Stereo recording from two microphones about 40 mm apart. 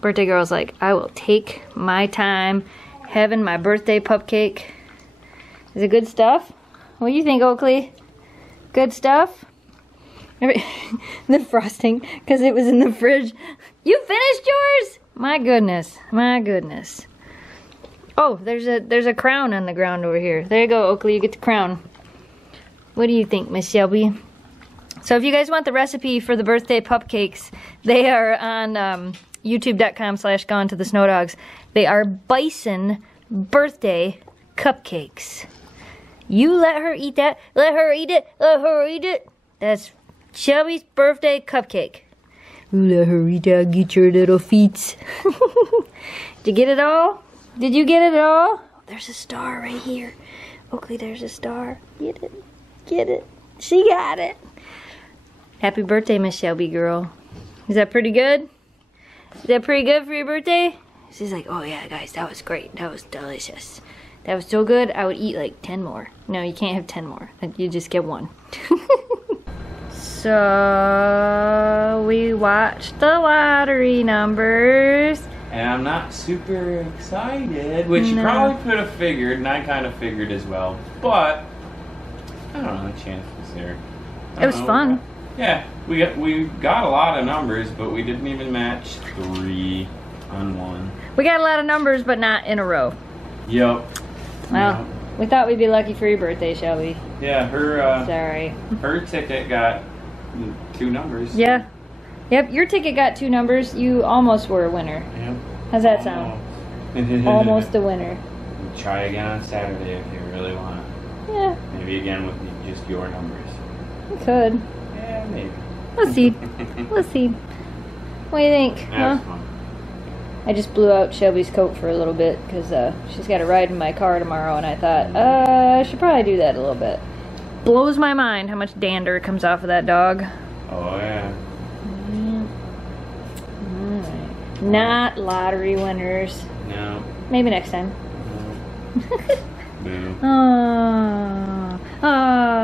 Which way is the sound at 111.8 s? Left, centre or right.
Right.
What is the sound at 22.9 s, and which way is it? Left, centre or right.
A woman's voice, centre.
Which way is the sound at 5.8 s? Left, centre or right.
Centre.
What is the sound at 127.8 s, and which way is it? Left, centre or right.
Speech, right.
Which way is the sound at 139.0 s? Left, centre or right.
Centre.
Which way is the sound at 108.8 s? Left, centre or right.
Right.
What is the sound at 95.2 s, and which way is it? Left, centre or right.
A woman's voice, centre.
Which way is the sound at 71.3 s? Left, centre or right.
Centre.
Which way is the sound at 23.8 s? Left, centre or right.
Centre.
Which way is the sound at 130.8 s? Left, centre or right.
Right.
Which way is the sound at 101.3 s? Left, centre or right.
Centre.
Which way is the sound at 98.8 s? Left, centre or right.
Centre.